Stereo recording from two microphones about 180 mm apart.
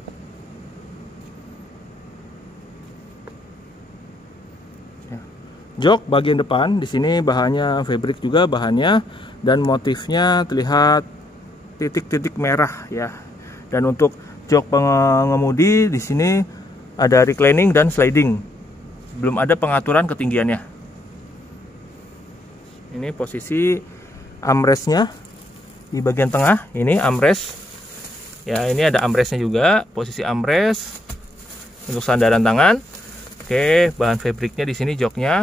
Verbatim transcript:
Jok bagian depan di sini bahannya fabric juga bahannya, dan motifnya terlihat titik-titik merah ya. Dan untuk jok pengemudi di sini ada reclining dan sliding. Belum ada pengaturan ketinggiannya. Ini posisi armrestnya di bagian tengah. Ini armrest. Ya, ini ada armrestnya juga. Posisi armrest untuk sandaran tangan. Oke, bahan fabricnya di sini joknya.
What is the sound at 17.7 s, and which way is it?
Speech, 15° left (ahead or behind).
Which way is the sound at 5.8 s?
25° left (ahead or behind).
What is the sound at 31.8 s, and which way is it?
Speech, 5° left (ahead or behind).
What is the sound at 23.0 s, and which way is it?
Speech, 10° left (ahead or behind).